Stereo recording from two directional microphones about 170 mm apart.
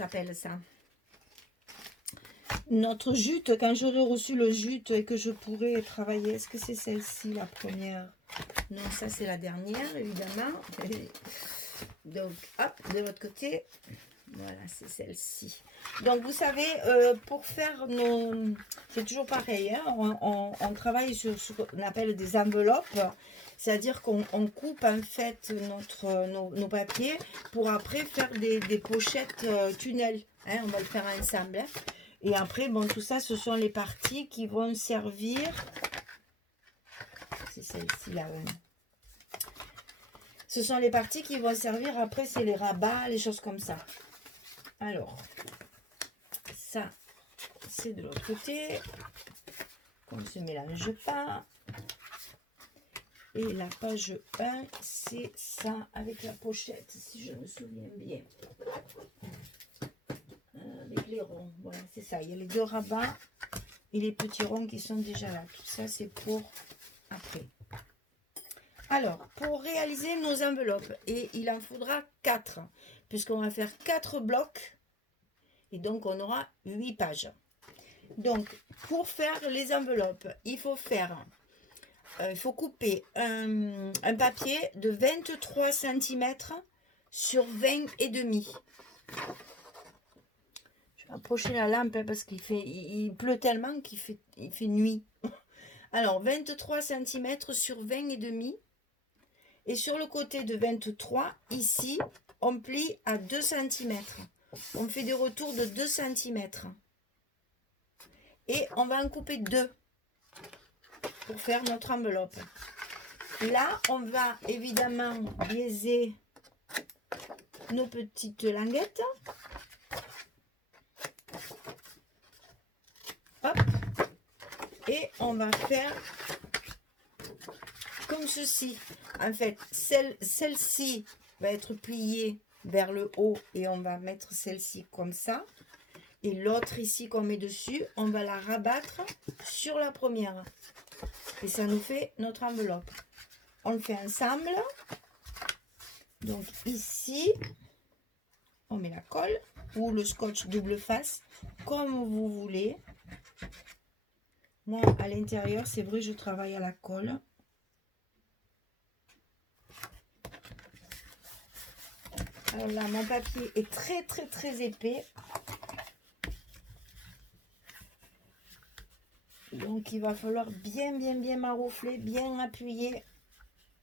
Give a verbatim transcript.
appelle ça. Notre jute, quand j'aurai reçu le jute et que je pourrai travailler, est-ce que c'est celle-ci la première? Non, ça c'est la dernière, évidemment. Donc, hop, de l'autre côté, voilà, c'est celle-ci. Donc, vous savez, euh, pour faire nos... C'est toujours pareil, hein, on, on, on travaille sur ce qu'on appelle des enveloppes. C'est-à-dire qu'on coupe en fait notre, nos, nos papiers pour après faire des, des pochettes euh, tunnels. Hein, on va le faire ensemble. Hein. Et après, bon, tout ça, ce sont les parties qui vont servir. C'est celle-ci là. Ouais. Ce sont les parties qui vont servir après, c'est les rabats, les choses comme ça. Alors, ça, c'est de l'autre côté. On ne se mélange pas. Et la page un, c'est ça avec la pochette, si je me souviens bien. Avec les ronds, voilà, c'est ça. Il y a les deux rabats et les petits ronds qui sont déjà là. Tout ça, c'est pour après. Alors, pour réaliser nos enveloppes, et il en faudra quatre, puisqu'on va faire quatre blocs. Et donc, on aura huit pages. Donc, pour faire les enveloppes, il faut faire... Euh, il faut couper un, un papier de vingt-trois centimètres sur vingt et demi. Je vais approcher la lampe hein, parce qu'il fait, il, il pleut tellement qu'il fait, il fait nuit. Alors, vingt-trois centimètres sur vingt et demi. Et sur le côté de vingt-trois, ici, on plie à deux centimètres. On fait des retours de deux centimètres. Et on va en couper deux. Pour faire notre enveloppe. Là, on va évidemment biaiser nos petites languettes. Hop. Et on va faire comme ceci. En fait, celle, celle-ci va être pliée vers le haut et on va mettre celle-ci comme ça. Et l'autre ici qu'on met dessus, on va la rabattre sur la première. Et ça nous fait notre enveloppe. On le fait ensemble. Donc ici, on met la colle ou le scotch double face, comme vous voulez. Moi, à l'intérieur, c'est vrai, je travaille à la colle. Alors là, mon papier est très, très, très épais. Donc, il va falloir bien, bien, bien maroufler, bien appuyer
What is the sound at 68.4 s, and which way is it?
Cutlery, 40° left (ahead or behind).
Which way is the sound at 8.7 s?
50° left (ahead or behind).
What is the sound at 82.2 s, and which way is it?
Speech, 45° left (ahead or behind).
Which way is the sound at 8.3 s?
5° left (ahead or behind).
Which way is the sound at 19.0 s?
40° left (ahead or behind).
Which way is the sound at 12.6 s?
55° left (ahead or behind).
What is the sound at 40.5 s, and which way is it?
Speech, 45° left (ahead or behind).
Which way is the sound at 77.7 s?
45° left (ahead or behind).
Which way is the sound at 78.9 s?
45° left (ahead or behind).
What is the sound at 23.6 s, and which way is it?
Speech, 45° left (ahead or behind).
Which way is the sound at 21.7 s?
40° left (ahead or behind).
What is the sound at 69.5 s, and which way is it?
Speech, 45° left (ahead or behind).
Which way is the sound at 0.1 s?
50° left (ahead or behind).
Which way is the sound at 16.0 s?
45° left (ahead or behind).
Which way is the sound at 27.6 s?
50° left (ahead or behind).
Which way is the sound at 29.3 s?
50° left (ahead or behind).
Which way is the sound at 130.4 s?
50° left (ahead or behind).